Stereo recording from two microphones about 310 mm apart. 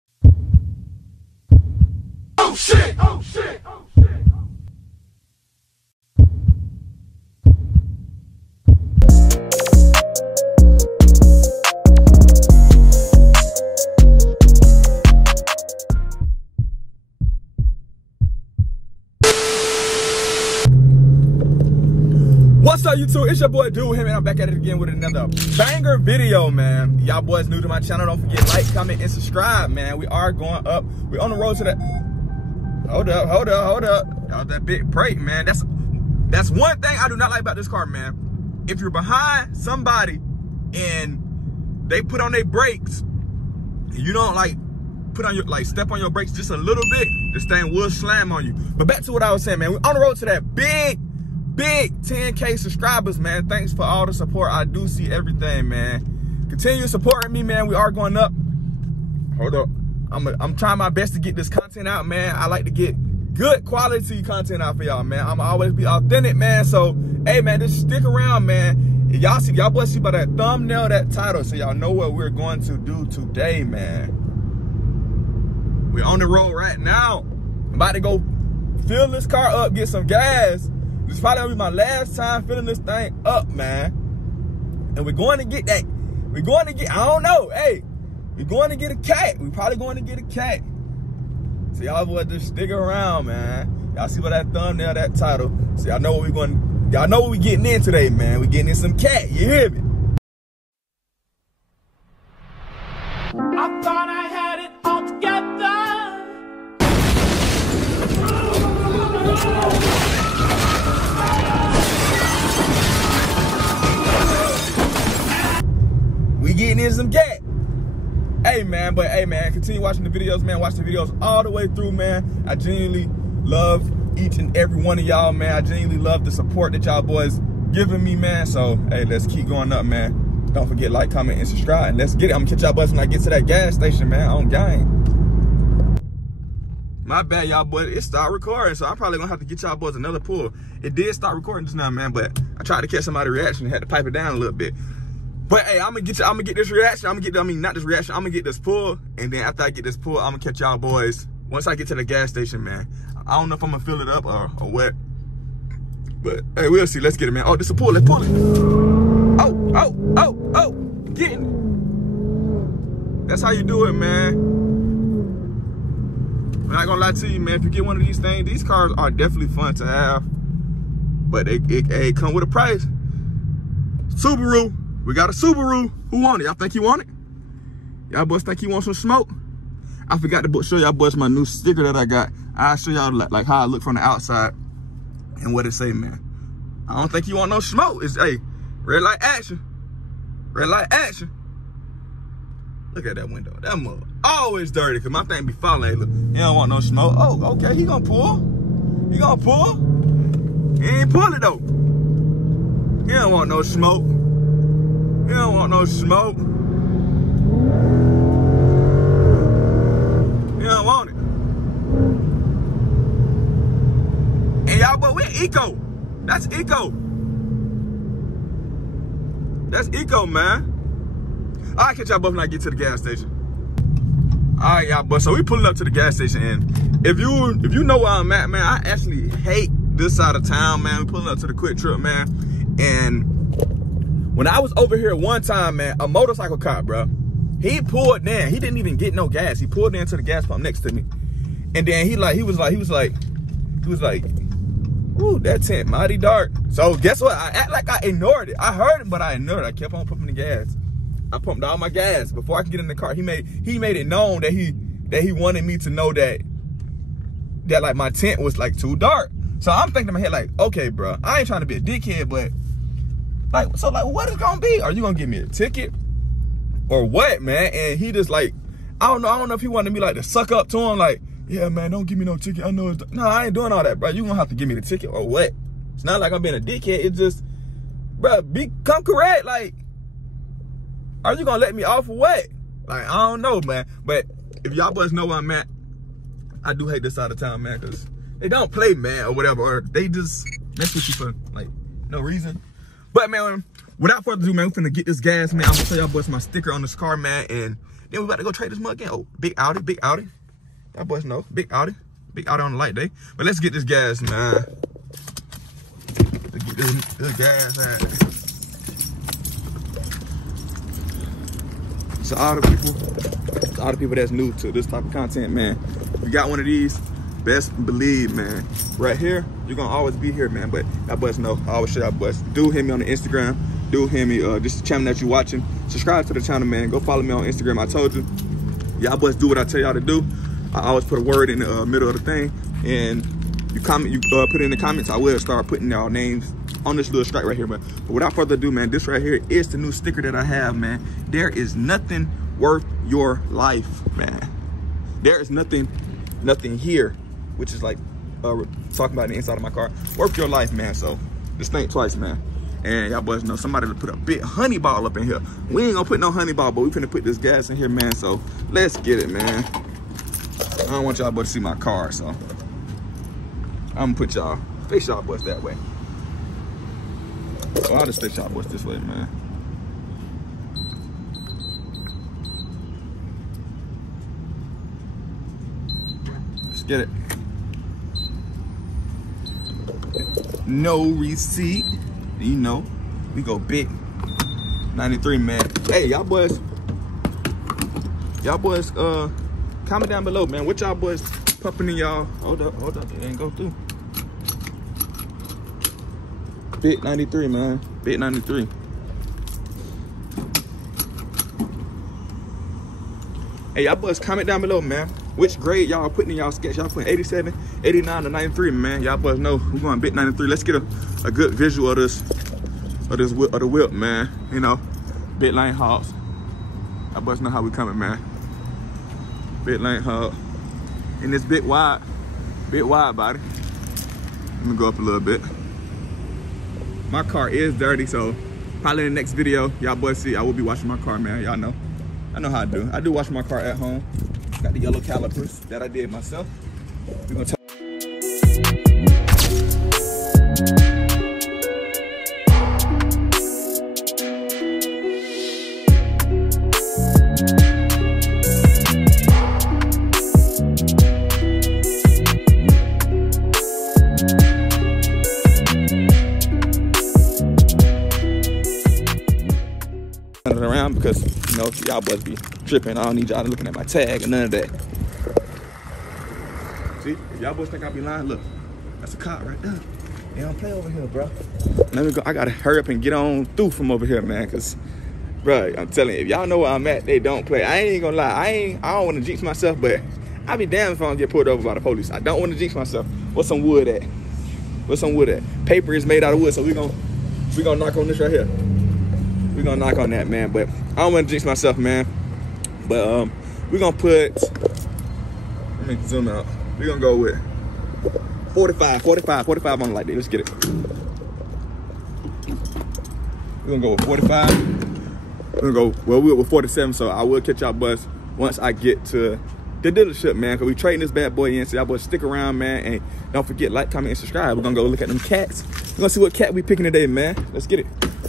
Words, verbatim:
Oh shit! Oh shit! Oh shit! What's up, YouTube? It's your boy Dude Him, and I'm back at it again with another banger video, man. Y'all boys new to my channel, don't forget like, comment, and subscribe, man. We are going up. We're on the road to that. Hold up, hold up, hold up. Y'all, that big brake, man. That's that's one thing I do not like about this car, man. If you're behind somebody and they put on their brakes, you don't like put on your like step on your brakes just a little bit, this thing will slam on you. But back to what I was saying, man. We're on the road to that big. Big ten K subscribers, man. Thanks for all the support. I do see everything, man. Continue supporting me, man. We are going up. Hold up. I'm, a, I'm trying my best to get this content out, man. I like to get good quality content out for y'all, man. I'm always be authentic, man. So, hey, man, just stick around, man. Y'all see, y'all boys see by that thumbnail, that title, so y'all know what we're going to do today, man. We're on the road right now. I'm about to go fill this car up, get some gas. This is probably gonna be my last time filling this thing up, man. And we're going to get that. We're going to get, I don't know. Hey, we're going to get a cat. We're probably going to get a cat. So y'all boys just stick around, man. Y'all see by that thumbnail, that title. So y'all know what we're going, y'all know what we're getting in today, man. We're getting in some cat. You hear me? I thought I had it all together. We getting in some cat. Hey, man, but hey, man, continue watching the videos, man. Watch the videos all the way through, man. I genuinely love each and every one of y'all, man. I genuinely love the support that y'all boys giving me, man. So, hey, let's keep going up, man. Don't forget, like, comment, and subscribe. And let's get it. I'm gonna catch y'all boys when I get to that gas station, man, on gang. My bad, y'all boys. It started recording, so I'm probably gonna have to get y'all boys another pull. It did start recording just now, man, but I tried to catch somebody's reaction and had to pipe it down a little bit. But hey, I'm gonna get you, I'm gonna get this reaction. I'm gonna get, I mean, not this reaction. I'm gonna get this pull, and then after I get this pull, I'm gonna catch y'all boys once I get to the gas station, man. I don't know if I'm gonna fill it up or, or what, but hey, we'll see. Let's get it, man. Oh, this is a pull. Let's pull it. Oh, oh, oh, oh, getting it. That's how you do it, man. I'm not gonna lie to you, man. If you get one of these things, these cars are definitely fun to have, but it, it, it come with a price. Subaru. We got a Subaru. Who want it? Y'all think he want it? Y'all boys think he want some smoke? I forgot to show y'all boys my new sticker that I got. I'll show y'all like, like how I look from the outside and what it say, man. I don't think he want no smoke. It's, hey, red light action. Red light action. Look at that window. That mug always dirty because my thing be falling. Look, he don't want no smoke. Oh, okay, he gonna pull. He gonna pull. He ain't pull it though. He don't want no smoke. You don't want no smoke. You don't want it. And y'all, but we're eco. That's eco. That's eco, man. I'll catch y'all both when I get to the gas station. All right, y'all, but so we pulling up to the gas station, and if you if you know where I'm at, man, I actually hate this side of town, man. We pulling up to the Quick Trip, man, and when I was over here one time, man, a motorcycle cop, bro, he pulled in. He didn't even get no gas. He pulled into the gas pump next to me. And then he like, he was like, he was like, he was like, ooh, that tent mighty dark. So guess what? I act like I ignored it. I heard it, but I ignored it. I kept on pumping the gas. I pumped all my gas before I could get in the car. He made he made it known that he that he wanted me to know that that like my tent was like too dark. So I'm thinking in my head like, okay, bro, I ain't trying to be a dickhead, but like, so like, what is gonna be? Are you gonna give me a ticket or what, man? And he just like, I don't know. I don't know if he wanted me like to suck up to him. Like, yeah, man, don't give me no ticket. I know it's, no, I ain't doing all that, bro. You gonna have to give me the ticket or what? It's not like I'm being a dickhead. It's just, bro, be come correct. Like, are you gonna let me off or what? Like, I don't know, man. But if y'all boys know where I'm at, I do hate this side of town, man, because they don't play, man, or whatever, or they just mess with you for, like, no reason. But, man, without further ado, man, we finna get this gas, man. I'm gonna tell y'all boys my sticker on this car, man, and then we about to go trade this mug again. Oh, big Audi, big Audi. Y'all boys know, big Audi. Big Audi on the light day. But let's get this gas, man. Let's get this, this gas out. So all the people, all the people that's new to this type of content, man, if you got one of these, best believe, man, right here, you're gonna always be here, man. But y'all boys know, I always show y'all boys. Do hit me on the Instagram. Do hit me, uh, this channel that you're watching. Subscribe to the channel, man. Go follow me on Instagram. I told you. Y'all boys do what I tell y'all to do. I always put a word in the uh, middle of the thing, and you comment, you uh, put it in the comments. I will start putting y'all names on this little stripe right here, man. But without further ado, man, this right here is the new sticker that I have, man. There is nothing worth your life, man. There is nothing, nothing here, which is like uh, talking about the inside of my car, worth your life, man. So just think twice, man. And y'all boys know somebody to put a big honey ball up in here. We ain't gonna put no honey ball, but we finna put this gas in here, man. So let's get it, man. I don't want y'all boys to see my car, so I'm gonna put y'all, face y'all boys that way. Well, I'll just face y'all boys this way, man. Let's get it. No receipt. You know, we go big. ninety-three, man. Hey, y'all boys, y'all boys, uh, comment down below, man. What y'all boys pumping in y'all? Hold up, hold up. It ain't go through. Bit ninety-three, man. Bit ninety-three. Hey, y'all boys, comment down below, man. Which grade y'all putting in y'all sketch? Y'all putting eighty-seven, eighty-nine, or ninety-three, man. Y'all boys know we're going bit ninety-three. Let's get a, a good visual of this, of this whip, of the whip, man. You know, bit lane hogs. Y'all boys know how we coming, man. Bit lane hub, and it's bit wide, bit wide body. Let me go up a little bit. My car is dirty, so probably in the next video, y'all boys see, I will be washing my car, man. Y'all know, I know how I do. I do wash my car at home. Got the yellow calipers that I did myself. We're gonna around because, you know, y'all boys be tripping. I don't need y'all looking at my tag and none of that. See, if y'all boys think I be lying, look, that's a cop right there. They don't play over here, bro. Let me go. I gotta hurry up and get on through from over here, man, because, bro, I'm telling you, if y'all know where I'm at, they don't play. I ain't gonna lie. I ain't. I don't want to jinx myself, but I be damned if I don't get pulled over by the police. I don't want to jinx myself. What's some wood at? What's some wood at? Paper is made out of wood, so we gonna we gonna knock on this right here. We're gonna knock on that, man. But I don't want to jinx myself, man. But um, we're gonna put, let me zoom out. We're gonna go with forty-five, forty-five, forty-five on the light day. Let's get it. We're gonna go with forty-five. We're gonna go, well, we were with forty-seven, so I will catch y'all boys once I get to the dealership, man, because we trading this bad boy in. So y'all boys stick around, man, and don't forget, like, comment, and subscribe. We're gonna go look at them cats. We're gonna see what cat we picking today, man. Let's get it.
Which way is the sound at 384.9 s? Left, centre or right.
Centre.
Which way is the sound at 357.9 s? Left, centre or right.
Centre.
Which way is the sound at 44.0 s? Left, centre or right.
Centre.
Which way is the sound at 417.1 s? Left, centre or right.
Centre.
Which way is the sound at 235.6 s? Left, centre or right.
Centre.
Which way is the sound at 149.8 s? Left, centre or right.
Left.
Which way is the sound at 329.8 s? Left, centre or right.
Centre.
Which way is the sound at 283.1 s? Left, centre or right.
Centre.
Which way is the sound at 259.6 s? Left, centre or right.
Centre.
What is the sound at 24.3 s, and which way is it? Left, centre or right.
Speech, centre.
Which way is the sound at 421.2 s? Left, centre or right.
Centre.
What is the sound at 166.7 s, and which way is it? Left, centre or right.
Speech, centre.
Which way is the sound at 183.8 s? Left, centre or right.
Centre.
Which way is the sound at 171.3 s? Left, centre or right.
Centre.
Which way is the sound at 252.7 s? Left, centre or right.
Centre.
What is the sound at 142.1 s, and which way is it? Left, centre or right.
Speech, centre.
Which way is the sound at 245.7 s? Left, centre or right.
Centre.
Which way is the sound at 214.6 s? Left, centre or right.
Centre.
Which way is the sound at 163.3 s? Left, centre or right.
Centre.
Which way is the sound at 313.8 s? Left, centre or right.
Centre.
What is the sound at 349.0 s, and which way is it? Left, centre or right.
Speech, centre.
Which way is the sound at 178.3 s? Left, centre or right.
Centre.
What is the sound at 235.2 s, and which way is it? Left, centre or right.
Speech, centre.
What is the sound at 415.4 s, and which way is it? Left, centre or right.
A man's voice, left.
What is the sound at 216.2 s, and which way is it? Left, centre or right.
Speech, centre.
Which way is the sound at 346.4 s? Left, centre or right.
Centre.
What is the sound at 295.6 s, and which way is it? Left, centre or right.
A man's voice, centre.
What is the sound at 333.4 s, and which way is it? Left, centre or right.
Speech, centre.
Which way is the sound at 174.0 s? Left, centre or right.
Centre.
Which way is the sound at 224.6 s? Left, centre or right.
Centre.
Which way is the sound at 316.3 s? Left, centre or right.
Centre.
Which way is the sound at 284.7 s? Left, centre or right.
Centre.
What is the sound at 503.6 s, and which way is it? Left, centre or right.
Speech, right.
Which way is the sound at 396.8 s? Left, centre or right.
Centre.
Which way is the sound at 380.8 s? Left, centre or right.
Centre.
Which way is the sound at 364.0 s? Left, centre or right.
Centre.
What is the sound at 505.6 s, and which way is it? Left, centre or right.
Speech, centre.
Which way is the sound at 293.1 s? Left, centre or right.
Centre.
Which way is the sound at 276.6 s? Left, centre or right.
Centre.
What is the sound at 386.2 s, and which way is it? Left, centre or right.
Speech, left.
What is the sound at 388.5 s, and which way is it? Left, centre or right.
Speech, centre.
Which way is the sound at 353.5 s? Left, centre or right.
Centre.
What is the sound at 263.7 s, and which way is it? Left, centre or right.
Speech, centre.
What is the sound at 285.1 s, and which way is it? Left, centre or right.
A man's voice, centre.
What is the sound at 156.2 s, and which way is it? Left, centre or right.
Speech, centre.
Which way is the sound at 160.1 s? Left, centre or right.
Centre.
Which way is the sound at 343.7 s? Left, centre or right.
Left.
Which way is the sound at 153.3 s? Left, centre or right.
Left.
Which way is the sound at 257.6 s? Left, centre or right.
Centre.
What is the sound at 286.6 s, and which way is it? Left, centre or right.
Speech, centre.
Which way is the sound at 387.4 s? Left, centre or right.
Centre.